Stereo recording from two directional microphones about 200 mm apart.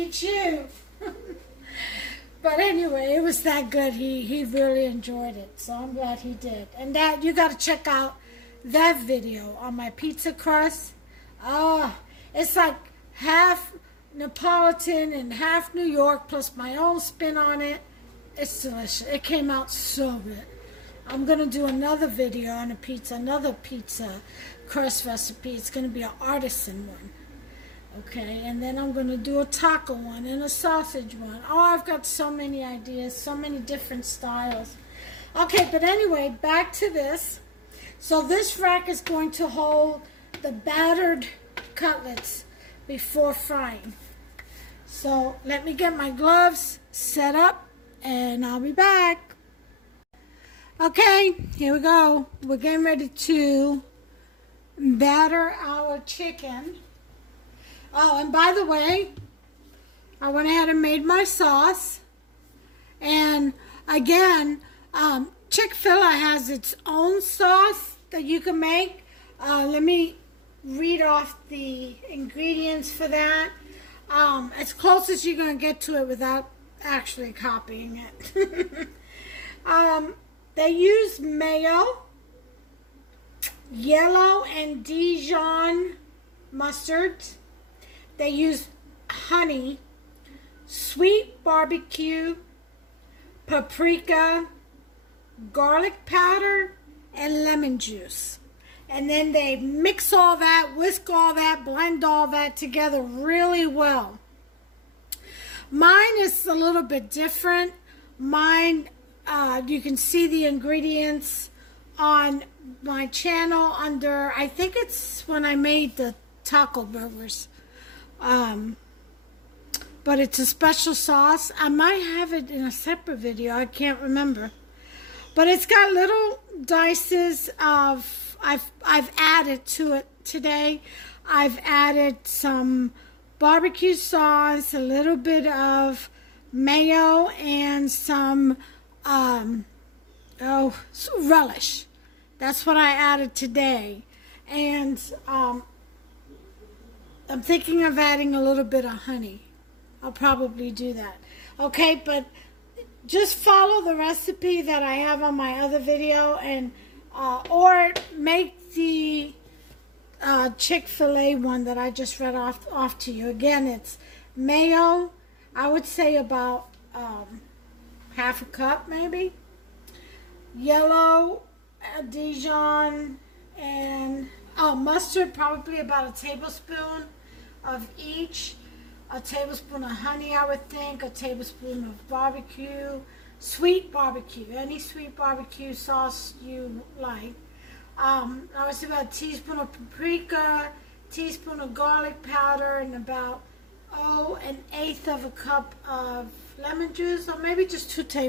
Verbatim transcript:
Too. But anyway, it was that good. He he really enjoyed it, so I'm glad he did. And that you got to check out that video on my pizza crust. Oh, it's like half Neapolitan and half New York plus my own spin on it. It's delicious. It came out so good. I'm gonna do another video on a pizza, another pizza crust recipe. It's gonna be an artisan one. Okay, and then I'm going to do a taco one and a sausage one. Oh, I've got so many ideas, so many different styles. Okay, but anyway, back to this. So this rack is going to hold the battered cutlets before frying. So let me get my gloves set up and I'll be back. Okay, here we go. We're getting ready to batter our chicken. Oh, and by the way, I went ahead and made my sauce. And again, um, Chick-fil-A has its own sauce that you can make. Uh, let me read off the ingredients for that. Um, as close as you're going to get to it without actually copying it. um, they use mayo, yellow and Dijon mustard. They use honey, sweet barbecue, paprika, garlic powder, and lemon juice. And then they mix all that, whisk all that, blend all that together really well. Mine is a little bit different. Mine, uh, you can see the ingredients on my channel under, I think it's when I made the taco burgers. Um, but it's a special sauce. I might have it in a separate video. I can't remember. But it's got little dices of, I've, I've added to it today. I've added some barbecue sauce, a little bit of mayo, and some, um, oh, relish. That's what I added today. And, um, I'm thinking of adding a little bit of honey. I'll probably do that. Okay, but just follow the recipe that I have on my other video, and uh, or make the uh, Chick-fil-A one that I just read off, off to you. Again, it's mayo. I would say about um, half a cup maybe. Yellow, uh, Dijon, and oh, mustard, probably about a tablespoon of each. A tablespoon of honey, I would think. A tablespoon of barbecue. Sweet barbecue. Any sweet barbecue sauce you like. Um, I would say about a teaspoon of paprika, teaspoon of garlic powder, and about, oh, an eighth of a cup of lemon juice. Or maybe just two tablespoons.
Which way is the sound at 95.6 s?
55° left (ahead or behind).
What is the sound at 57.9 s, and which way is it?
Speech, 45° left (ahead or behind).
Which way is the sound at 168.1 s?
55° left (ahead or behind).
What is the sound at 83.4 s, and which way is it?
Speech, 55° left (ahead or behind).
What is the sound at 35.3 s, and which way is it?
Speech, 40° left (ahead or behind).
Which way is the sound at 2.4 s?
50° left (ahead or behind).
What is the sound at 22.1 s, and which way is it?
A woman's voice, 50° left (ahead or behind).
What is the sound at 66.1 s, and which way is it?
A woman's voice, 60° left (ahead or behind).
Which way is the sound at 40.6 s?
40° left (ahead or behind).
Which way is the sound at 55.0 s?
55° left (ahead or behind).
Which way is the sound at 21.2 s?
50° left (ahead or behind).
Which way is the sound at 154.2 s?
40° left (ahead or behind).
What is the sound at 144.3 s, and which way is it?
Speech, 55° left (ahead or behind).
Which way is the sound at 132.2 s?
55° left (ahead or behind).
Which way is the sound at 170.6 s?
60° left (ahead or behind).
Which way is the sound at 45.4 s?
55° left (ahead or behind).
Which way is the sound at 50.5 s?
50° left (ahead or behind).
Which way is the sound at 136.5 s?
55° left (ahead or behind).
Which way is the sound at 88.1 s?
55° left (ahead or behind).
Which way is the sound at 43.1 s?
50° left (ahead or behind).